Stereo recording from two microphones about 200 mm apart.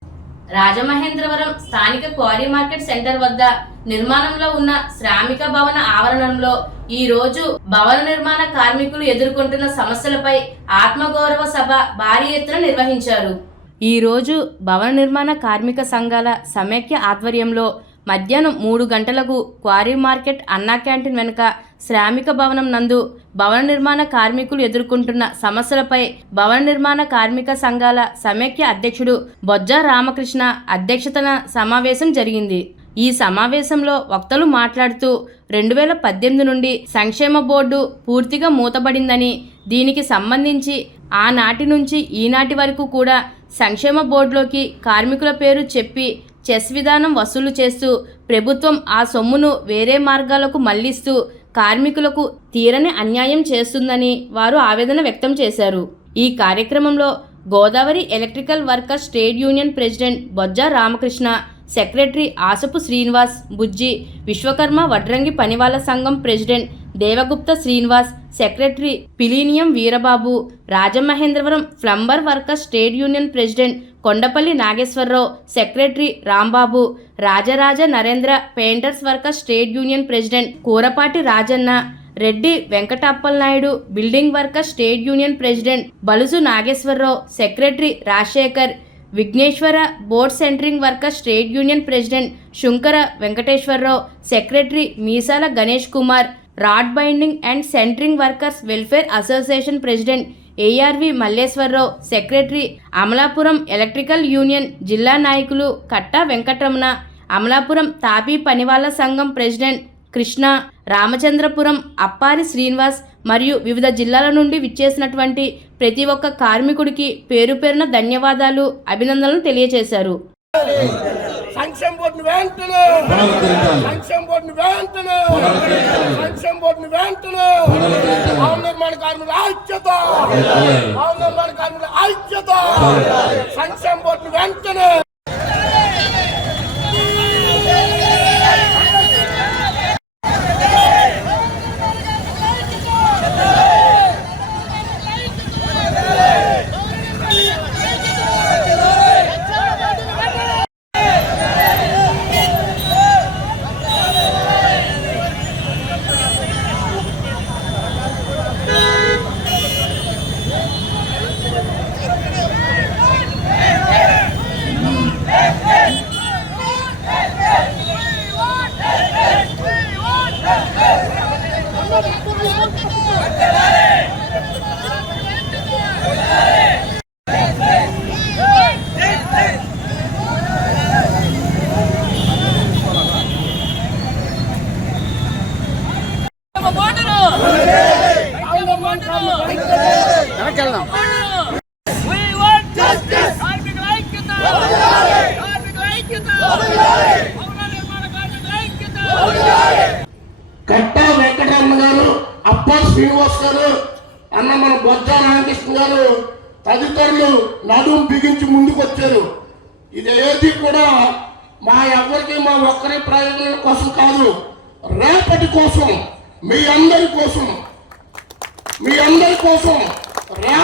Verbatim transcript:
రాజమహేంద్రవరం స్థానిక quarry market centre వద్ద నిర్మాణంలో ఉన్న శ్రామిక భవన ఆవరణంలో ఈ రోజు భవన నిర్మాణ కార్మికులు ఎదుర్కొంటున్న సమస్యలపై ఆత్మగౌరవ సభ భారీ ఎత్తున నిర్వహించారు. ఈ రోజు భవన నిర్మాణ కార్మిక సంఘాల సమైక్య ఆధ్వర్యంలో మధ్యాహ్నం మూడు గంటలకు క్వారీ మార్కెట్ అన్నా క్యాంటీన్ వెనుక శ్రామిక భవనం నందు భవన నిర్మాణ కార్మికులు ఎదుర్కొంటున్న సమస్యలపై భవన నిర్మాణ కార్మిక సంఘాల సమైక్య అధ్యక్షుడు బొజ్జ రామకృష్ణ అధ్యక్షతన సమావేశం జరిగింది. ఈ సమావేశంలో వక్తలు మాట్లాడుతూ రెండు వేల పద్దెనిమిది నుండి సంక్షేమ బోర్డు పూర్తిగా మూతబడిందని, దీనికి సంబంధించి ఆనాటి నుంచి ఈనాటి వరకు కూడా సంక్షేమ బోర్డులోకి కార్మికుల పేరు చెప్పి చెస్ విధానం వసూలు చేస్తూ ప్రభుత్వం ఆ సొమ్మును వేరే మార్గాలకు మళ్లిస్తూ కార్మికులకు తీరని అన్యాయం చేస్తుందని వారు ఆవేదన వ్యక్తం చేశారు. ఈ కార్యక్రమంలో Godavari electrical workers trade union president బొజ్జ రామకృష్ణ, సెక్రటరీ ఆసపు శ్రీనివాస్, బుజ్జి, విశ్వకర్మ వడ్రంగి పనివాళ్ల సంఘం president Devagupta Srinivas, secretary పిలీనియం Veerababu, Rajamahendravaram plumber workers trade union president Kondapalli Nageswararao, secretary Rambabu, Rajaraja Narendra painters workers trade union president Kurapati Rajanna, Reddy Venkatappalanaidu building workers trade union president Balusu Nageswararao, secretary Rajasekhar, Vighneshwara board centering workers trade union president Sunkara Venkateswararao, secretary Meesala Ganesh Kumar, rod binding and centering workers welfare association president ARV Malleswara Rao, secretary Amalapuram electrical union జిల్లా నాయకులు కట్టా వెంకటరమణ, అమలాపురం తాపీ పనివాళ్ల సంఘం president Krishna, Ramachandrapuram Appari Srinivas మరియు వివిధ జిల్లాల నుండి విచ్చేసినటువంటి ప్రతి ఒక్క కార్మికుడికి పేరు పేరున ధన్యవాదాలు, అభినందనలు తెలియజేశారు. సంక్షేమ బోర్డును వెంటనే సంక్షేమ బోర్డును వెంటనే సంక్షేమ బోర్డును వెంటనే భవన నిర్మాణ కార్మికుల ఐక్యత భవన నిర్మాణ కార్మికుల ఐక్యత సంక్షేమ బోర్డును వెంటనే కట్టా వెంకటరమణ గారు, అప్పా శ్రీనివాస్ గారు, అన్న మన బొజ్జ రామకృష్ణ గారు తదితరులు నడుము బిగించి ముందుకు వచ్చారు. ఇది ఏది కూడా మా ఎవరికి మా ఒక్కరి ప్రయోజనం కోసం కాదు, రేపటి కోసం, మీ అందరి కోసం, మీ అందరి కోసం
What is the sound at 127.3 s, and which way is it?
Speech, 10° left (ahead or behind).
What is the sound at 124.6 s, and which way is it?
A man's voice, 25° left (ahead or behind).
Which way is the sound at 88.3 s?
5° right (ahead or behind).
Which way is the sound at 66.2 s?
5° right (ahead or behind).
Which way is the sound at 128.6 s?
5° right (ahead or behind).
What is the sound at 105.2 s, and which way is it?
A woman's voice, 5° right (ahead or behind).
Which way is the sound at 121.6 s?
5° left (ahead or behind).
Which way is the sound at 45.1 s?
5° right (ahead or behind).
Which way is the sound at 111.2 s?
10° right (ahead or behind).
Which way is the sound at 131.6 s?
20° right (ahead or behind).